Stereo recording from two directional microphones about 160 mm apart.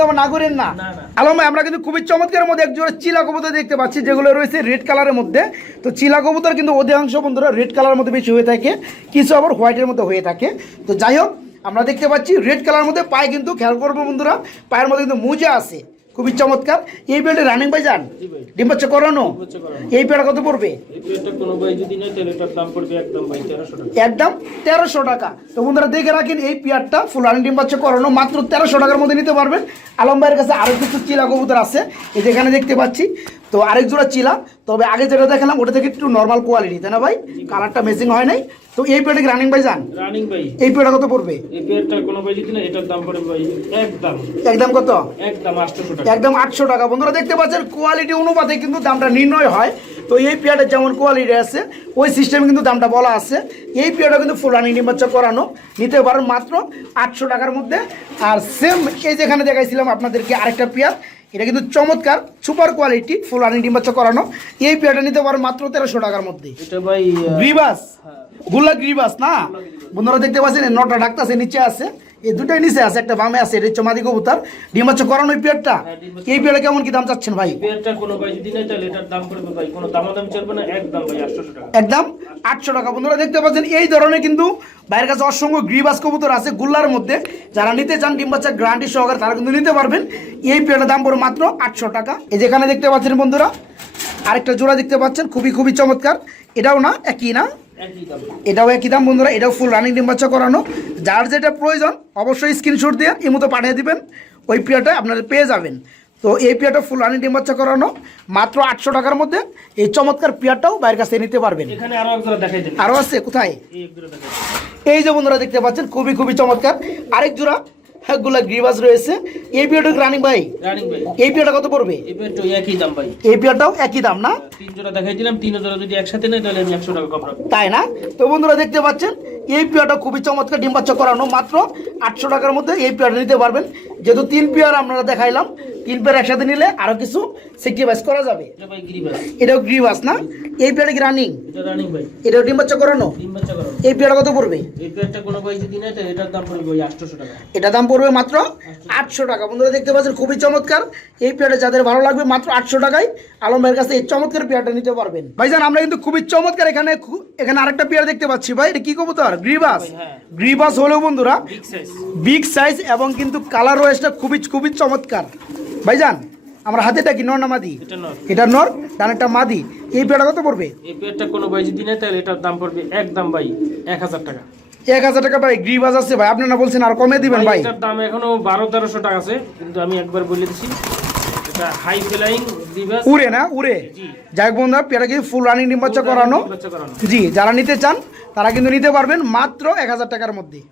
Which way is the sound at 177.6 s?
25° right (ahead or behind).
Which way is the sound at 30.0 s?
5° right (ahead or behind).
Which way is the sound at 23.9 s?
5° right (ahead or behind).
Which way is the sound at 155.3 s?
5° left (ahead or behind).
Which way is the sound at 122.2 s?
35° left (ahead or behind).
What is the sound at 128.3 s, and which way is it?
A man's voice, 15° right (ahead or behind).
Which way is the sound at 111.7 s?
25° left (ahead or behind).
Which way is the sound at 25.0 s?
15° left (ahead or behind).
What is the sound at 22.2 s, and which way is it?
Speech, 40° left (ahead or behind).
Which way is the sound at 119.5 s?
5° left (ahead or behind).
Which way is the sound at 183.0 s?
10° right (ahead or behind).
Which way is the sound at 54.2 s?
20° left (ahead or behind).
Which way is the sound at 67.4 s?
35° right (ahead or behind).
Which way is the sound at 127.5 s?
5° right (ahead or behind).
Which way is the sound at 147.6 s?
10° right (ahead or behind).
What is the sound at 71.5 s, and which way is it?
A man's voice, 30° right (ahead or behind).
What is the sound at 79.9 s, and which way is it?
Speech, 20° left (ahead or behind).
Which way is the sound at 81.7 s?
25° right (ahead or behind).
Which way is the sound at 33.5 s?
5° left (ahead or behind).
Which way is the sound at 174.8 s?
10° right (ahead or behind).